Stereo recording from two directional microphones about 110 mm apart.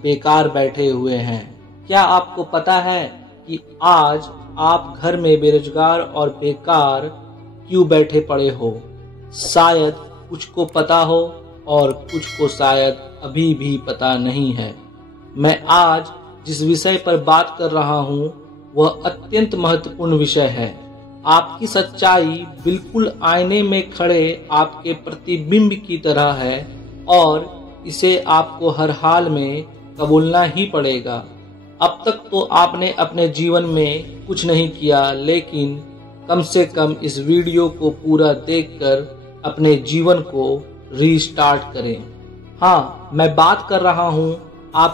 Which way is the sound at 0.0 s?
45° left (ahead or behind).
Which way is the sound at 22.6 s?
40° left (ahead or behind).